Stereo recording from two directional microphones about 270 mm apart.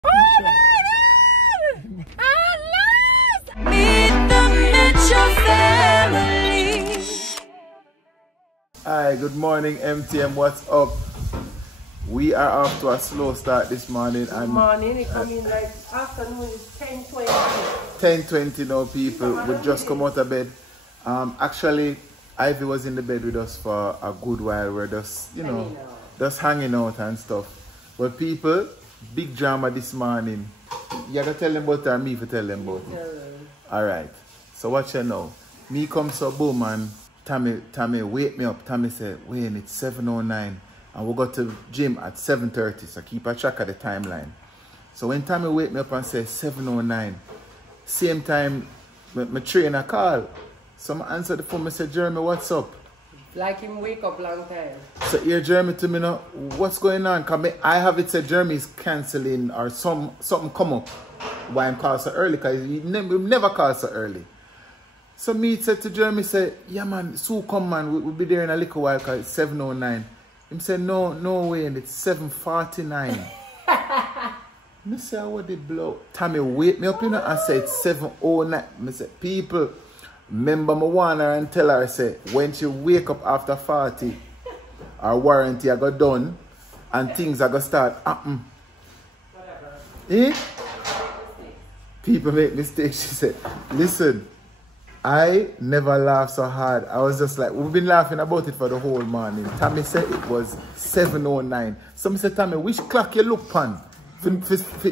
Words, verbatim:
Oh my God! I lost! Meet the Mitchell family. Hi, good morning M T M, what's up? We are off to a slow start this morning. Good and morning, it come in like afternoon, it's ten twenty. ten twenty now, people. We just come out of bed. Um, actually, Ivy was in the bed with us for a good while. We're just, you know, just hanging out and stuff. But people, big drama this morning. You gotta tell them about it or me for tell them about it? Alright. So watch you now. Me come so boom and Tammy, Tammy wake me up. Tammy said, wait, it's seven oh nine. And we got to gym at seven thirty, so keep a track of the timeline. So when Tammy wake me up and says seven oh nine, same time, my, my trainer call. So I answer the phone, I said, Jeremy, what's up? Like him wake up long time. So here, Jeremy, to me now, what's going on? Because I have it said Jeremy's cancelling or some something come up. Why I'm called so early, because he never, never called so early. So me said to Jeremy, say, yeah man, Sue come man, we'll be there in a little while because it's seven oh nine. Him said, no, no way, and it's seven forty-nine. Me say, I want the blow. Tammy wake me up, you know, and say it's seven oh nine. Me say, people, remember me warn her and tell her, I say, when she wake up after forty, our warranty I got done, and things are going to start happen. Whatever. Eh? People make mistakes. She said, listen, I never laughed so hard. I was just like, we've been laughing about it for the whole morning. Tammy said it was seven oh nine. Some said, Tammy, which clock you look on? For, for, for,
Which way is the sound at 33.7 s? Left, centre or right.
Centre.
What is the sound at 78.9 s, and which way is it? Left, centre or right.
A man's voice, centre.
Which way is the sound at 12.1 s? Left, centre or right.
Centre.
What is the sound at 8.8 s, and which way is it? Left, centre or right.
Speech, centre.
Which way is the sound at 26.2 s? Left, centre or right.
Centre.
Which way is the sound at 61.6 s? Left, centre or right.
Centre.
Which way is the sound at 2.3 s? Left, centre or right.
Right.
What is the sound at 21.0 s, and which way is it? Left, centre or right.
Speech, centre.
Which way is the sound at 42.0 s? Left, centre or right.
Centre.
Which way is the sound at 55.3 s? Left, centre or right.
Centre.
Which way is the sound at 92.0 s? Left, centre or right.
Centre.